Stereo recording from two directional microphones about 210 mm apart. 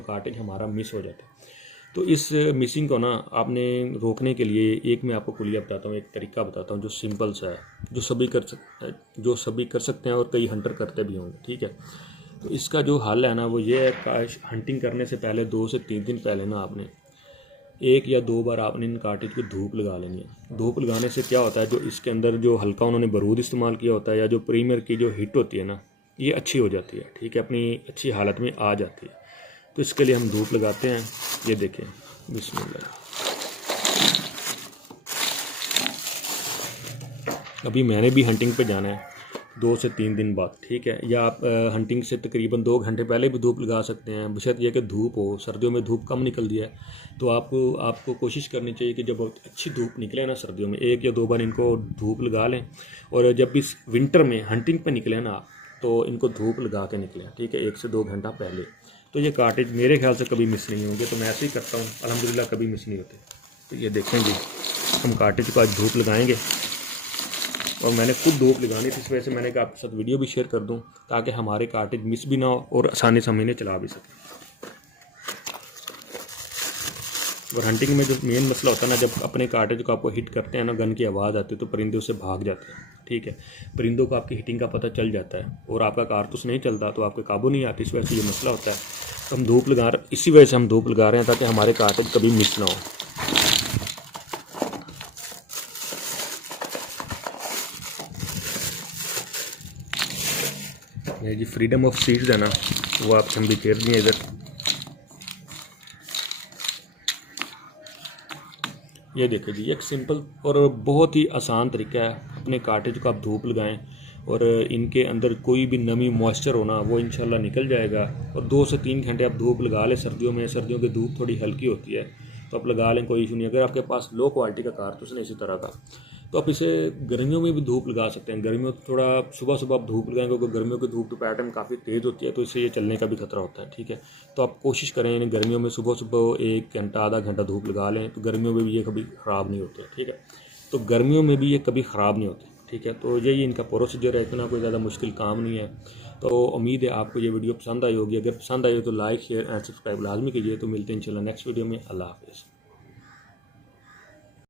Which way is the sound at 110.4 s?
30° left (ahead or behind).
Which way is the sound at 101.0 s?
50° left (ahead or behind).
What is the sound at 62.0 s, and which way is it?
Speech, 50° left (ahead or behind).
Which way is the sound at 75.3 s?
15° left (ahead or behind).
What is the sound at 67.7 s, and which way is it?
Speech, 45° left (ahead or behind).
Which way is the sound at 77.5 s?
40° left (ahead or behind).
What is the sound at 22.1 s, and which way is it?
Speech, 35° left (ahead or behind).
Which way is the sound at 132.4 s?
30° left (ahead or behind).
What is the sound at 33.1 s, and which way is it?
Crushing, centre (ahead or behind).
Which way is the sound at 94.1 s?
Centre (ahead or behind).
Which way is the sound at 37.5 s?
30° left (ahead or behind).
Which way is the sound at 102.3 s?
60° left (ahead or behind).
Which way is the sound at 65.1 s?
50° left (ahead or behind).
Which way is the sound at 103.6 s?
55° left (ahead or behind).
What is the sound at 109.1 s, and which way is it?
Speech, 25° left (ahead or behind).